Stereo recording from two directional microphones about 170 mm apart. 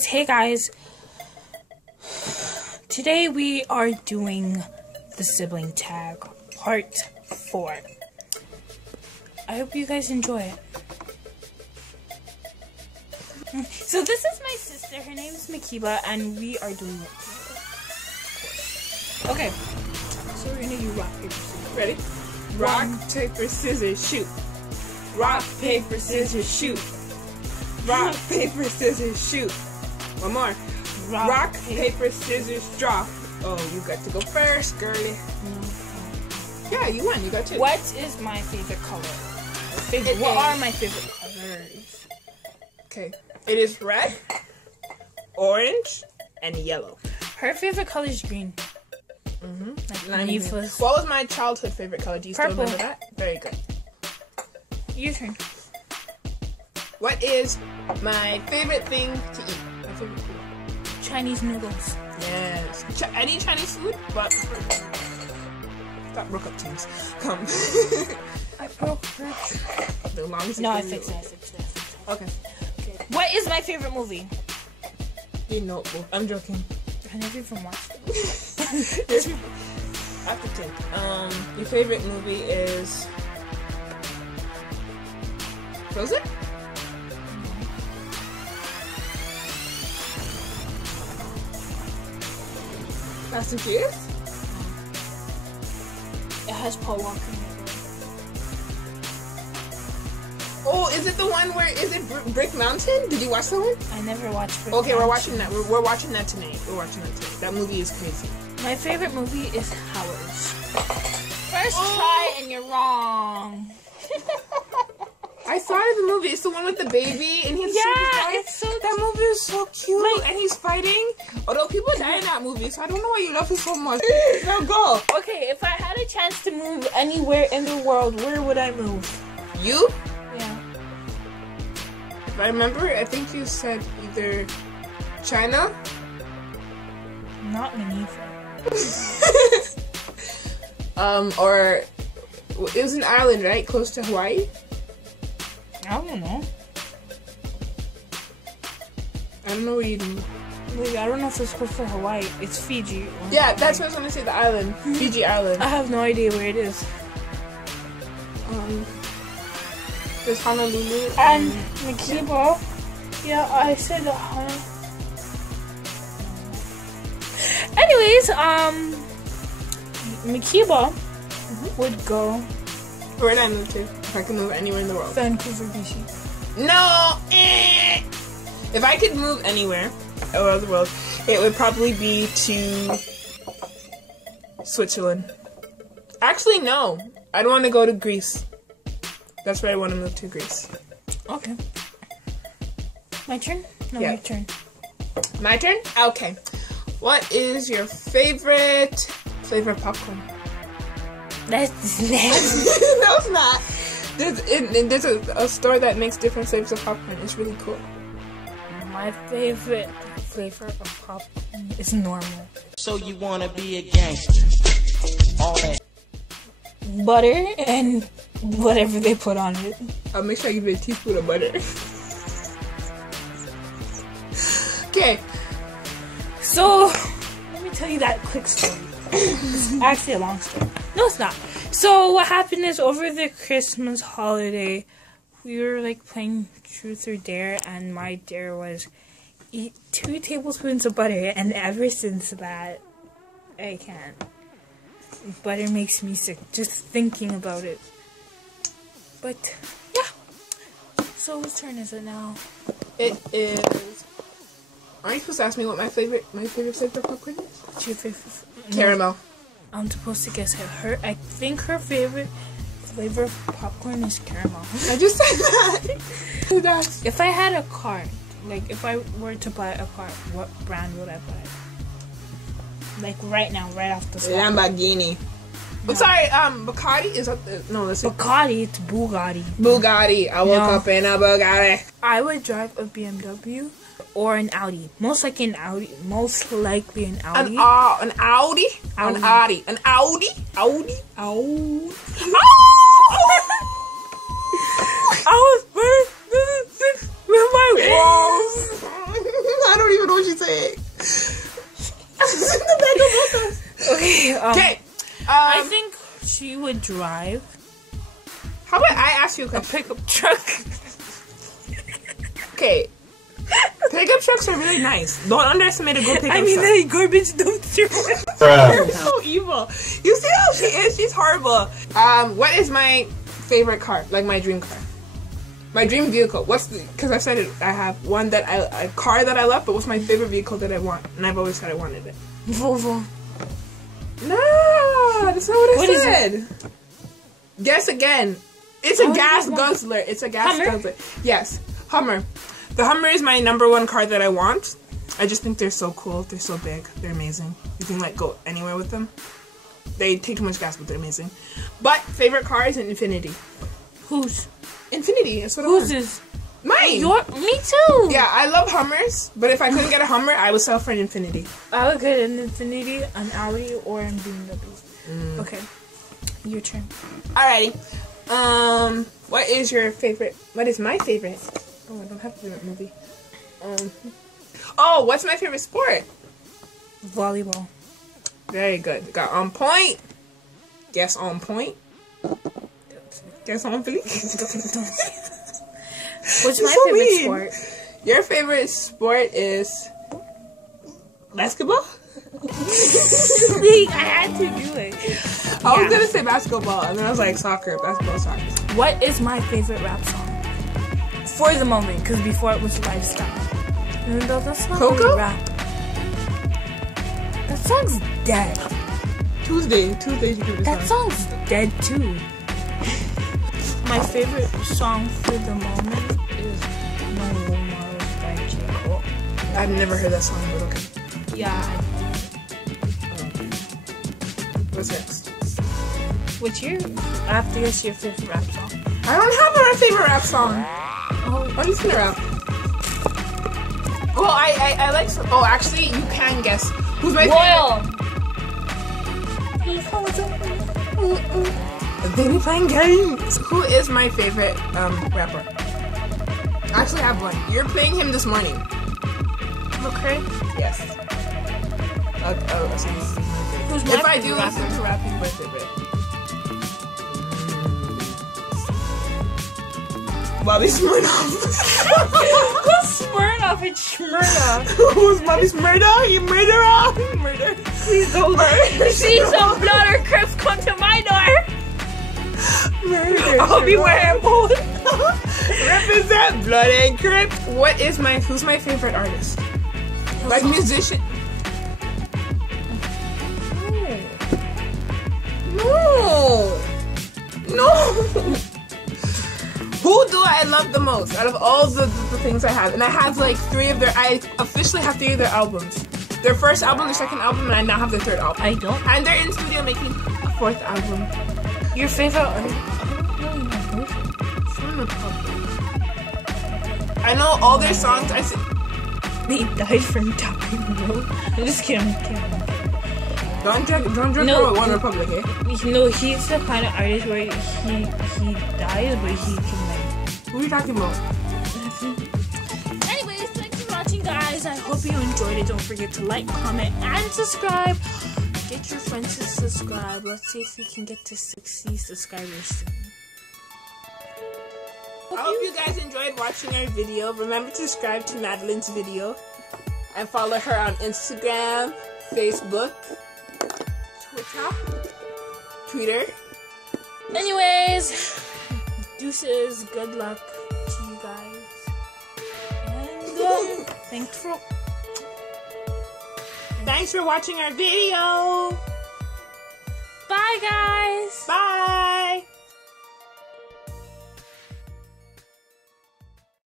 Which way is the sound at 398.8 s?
15° right (ahead or behind).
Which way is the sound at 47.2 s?
5° right (ahead or behind).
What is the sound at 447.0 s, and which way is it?
Speech, 20° left (ahead or behind).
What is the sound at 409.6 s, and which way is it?
Speech, 20° left (ahead or behind).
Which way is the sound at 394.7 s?
10° right (ahead or behind).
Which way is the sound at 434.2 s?
15° left (ahead or behind).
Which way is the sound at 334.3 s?
15° left (ahead or behind).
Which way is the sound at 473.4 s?
10° right (ahead or behind).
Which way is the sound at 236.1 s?
5° right (ahead or behind).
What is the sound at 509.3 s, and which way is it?
Speech, 5° right (ahead or behind).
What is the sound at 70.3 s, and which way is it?
Speech, 5° right (ahead or behind).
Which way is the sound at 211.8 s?
10° right (ahead or behind).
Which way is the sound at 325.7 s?
15° left (ahead or behind).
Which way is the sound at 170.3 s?
10° right (ahead or behind).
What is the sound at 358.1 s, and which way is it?
A woman's voice, 15° left (ahead or behind).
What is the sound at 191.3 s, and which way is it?
Speech, 5° right (ahead or behind).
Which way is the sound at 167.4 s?
10° right (ahead or behind).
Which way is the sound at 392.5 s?
10° right (ahead or behind).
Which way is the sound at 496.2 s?
15° left (ahead or behind).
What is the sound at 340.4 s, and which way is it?
Speech, 5° right (ahead or behind).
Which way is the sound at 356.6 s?
15° left (ahead or behind).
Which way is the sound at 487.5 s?
15° left (ahead or behind).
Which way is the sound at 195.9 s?
20° left (ahead or behind).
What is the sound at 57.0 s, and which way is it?
Speech, 15° left (ahead or behind).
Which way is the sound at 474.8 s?
15° left (ahead or behind).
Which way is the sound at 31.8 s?
10° left (ahead or behind).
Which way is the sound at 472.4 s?
20° left (ahead or behind).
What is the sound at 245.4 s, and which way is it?
Speech, 10° right (ahead or behind).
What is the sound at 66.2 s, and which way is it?
Speech, 20° left (ahead or behind).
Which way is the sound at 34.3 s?
15° left (ahead or behind).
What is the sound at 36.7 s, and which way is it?
Music, 15° left (ahead or behind).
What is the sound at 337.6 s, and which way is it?
Speech, 15° left (ahead or behind).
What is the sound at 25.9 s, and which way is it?
Music, 15° left (ahead or behind).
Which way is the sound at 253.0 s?
20° left (ahead or behind).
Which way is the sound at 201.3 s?
5° right (ahead or behind).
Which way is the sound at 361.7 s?
20° right (ahead or behind).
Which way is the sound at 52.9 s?
20° left (ahead or behind).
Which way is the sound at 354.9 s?
15° left (ahead or behind).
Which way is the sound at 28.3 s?
10° left (ahead or behind).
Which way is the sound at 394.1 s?
15° right (ahead or behind).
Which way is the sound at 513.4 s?
20° left (ahead or behind).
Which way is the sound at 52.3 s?
5° right (ahead or behind).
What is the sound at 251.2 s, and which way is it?
Speech, 5° right (ahead or behind).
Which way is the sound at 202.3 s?
20° left (ahead or behind).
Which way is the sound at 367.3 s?
20° left (ahead or behind).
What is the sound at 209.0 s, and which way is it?
Speech, 10° right (ahead or behind).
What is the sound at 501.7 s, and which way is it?
Speech, 5° right (ahead or behind).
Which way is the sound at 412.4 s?
Centre (ahead or behind).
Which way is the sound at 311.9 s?
10° right (ahead or behind).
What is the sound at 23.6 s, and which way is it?
Music, 15° left (ahead or behind).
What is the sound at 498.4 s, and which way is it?
Speech, 5° right (ahead or behind).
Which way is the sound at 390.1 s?
5° right (ahead or behind).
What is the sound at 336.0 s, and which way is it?
Speech, 15° left (ahead or behind).